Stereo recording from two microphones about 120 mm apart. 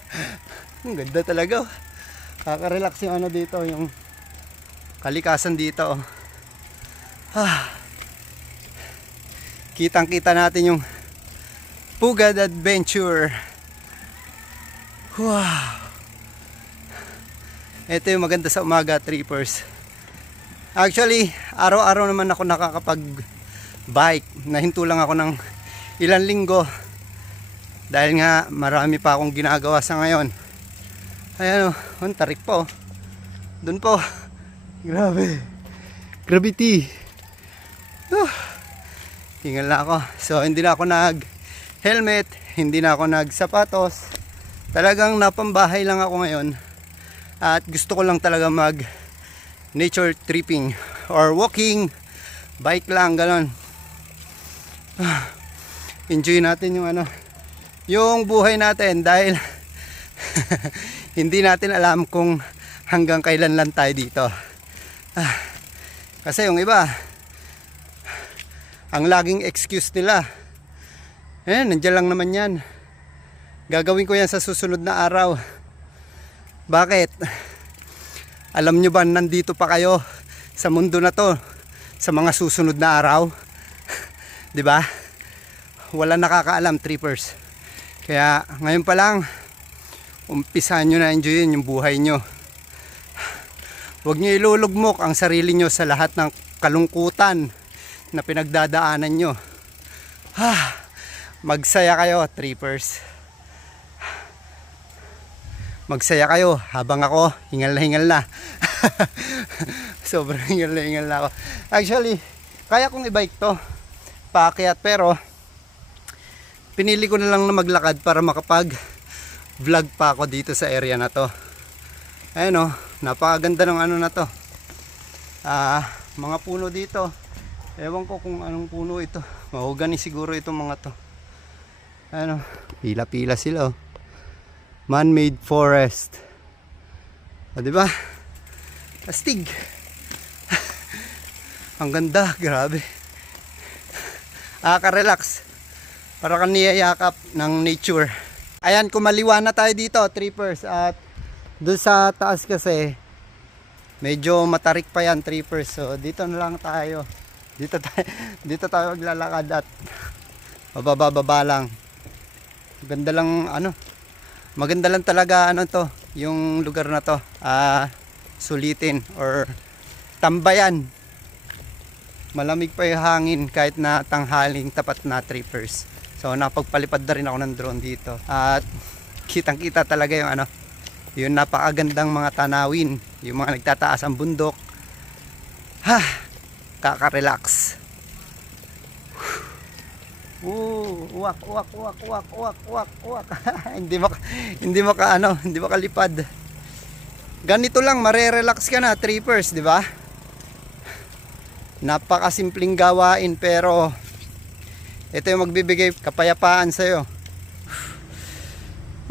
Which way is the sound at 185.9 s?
Centre (ahead or behind).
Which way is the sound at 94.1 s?
Centre (ahead or behind).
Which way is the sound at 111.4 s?
10° right (ahead or behind).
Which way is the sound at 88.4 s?
20° left (ahead or behind).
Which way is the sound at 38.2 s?
5° left (ahead or behind).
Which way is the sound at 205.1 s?
Centre (ahead or behind).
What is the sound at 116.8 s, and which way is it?
A man's voice, 5° right (ahead or behind).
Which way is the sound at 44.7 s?
5° right (ahead or behind).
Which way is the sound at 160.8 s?
Centre (ahead or behind).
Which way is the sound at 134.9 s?
Centre (ahead or behind).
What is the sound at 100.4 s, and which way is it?
Gasp, 5° right (ahead or behind).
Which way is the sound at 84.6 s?
Centre (ahead or behind).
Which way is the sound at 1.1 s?
5° right (ahead or behind).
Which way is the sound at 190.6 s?
35° left (ahead or behind).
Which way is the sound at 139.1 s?
55° left (ahead or behind).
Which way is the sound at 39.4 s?
Centre (ahead or behind).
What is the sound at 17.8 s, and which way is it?
A man's voice, centre (ahead or behind).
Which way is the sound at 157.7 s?
Centre (ahead or behind).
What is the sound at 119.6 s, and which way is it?
A man's voice, centre (ahead or behind).